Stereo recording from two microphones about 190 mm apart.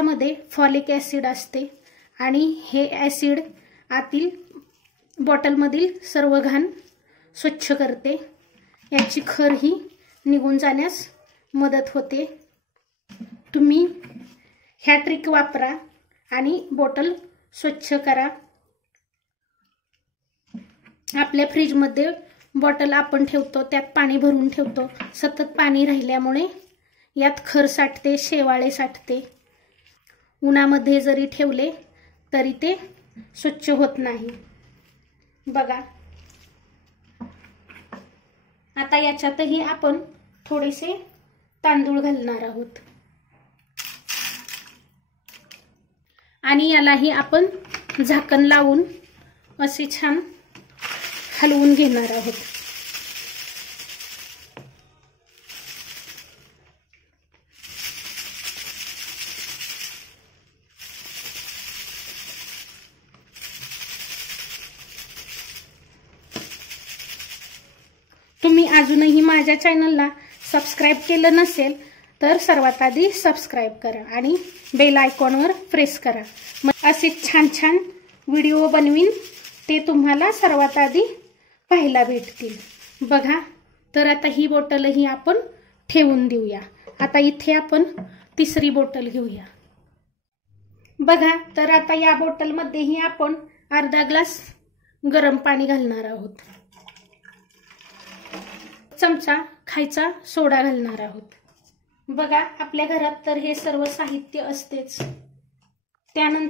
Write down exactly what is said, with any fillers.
मध्ये folic acid असते आणि हे ॲसिड आतील बॉटलमधील सर्व घाण स्वच्छ करते, याची खर ही निघून जाण्यास मदत होते। तुम्ही ह्या ट्रिक वापरा आणि बॉटल स्वच्छ करा। आपल्या फ्रीज मध्ये बॉटल आपण ठेवतो, त्यात पाणी भरून ठेवतो, सतत पाणी राहिल्यामुळे यात खर साठते, शेवाळे साठते। उन्हामध्ये जरी ठेवले तरी ते स्वच्छ होत नाही। बघा आता याच्यातही आपण थोडेसे तांदूळ घालणार आहोत आणि यालाही आपण झाकण लावून असे छान हलवून घेणार आहोत। तुम्ही अजूनही माझ्या चॅनलला सबस्क्राइब केलं नसेल तर सर्वात आधी सबस्क्राइब करा आणि बेल आयकॉनवर प्रेस करा। मग असे छान छान व्हिडिओ बनवीन ते तुम्हाला सर्वात आधी पाहायला भेटतील। बघा तर आता ही बॉटलही आपण ठेवून देऊया। आता इथे आपण तिसरी बॉटल घेऊया। बघा तर आता या बॉटलमध्येही आपण अर्धा ग्लास गरम पाणी घालणार आहोत, चमचा खायचा सोडा घालणार आहोत। बघा आपल्या घरात तर हे सर्व साहित्य असतेच। त्यानंतर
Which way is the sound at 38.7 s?
75° left (ahead or behind).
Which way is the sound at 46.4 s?
80° left.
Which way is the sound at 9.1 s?
60° left (ahead or behind).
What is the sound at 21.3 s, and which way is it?
A woman's voice, 60° left (ahead or behind).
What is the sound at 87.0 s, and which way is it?
A woman's voice, 50° left (ahead or behind).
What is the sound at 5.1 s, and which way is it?
A woman's voice, 70° left (ahead or behind).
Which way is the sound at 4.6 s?
70° left (ahead or behind).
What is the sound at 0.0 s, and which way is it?
A woman's voice, 60° left (ahead or behind).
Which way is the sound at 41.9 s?
55° left (ahead or behind).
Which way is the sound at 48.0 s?
75° left (ahead or behind).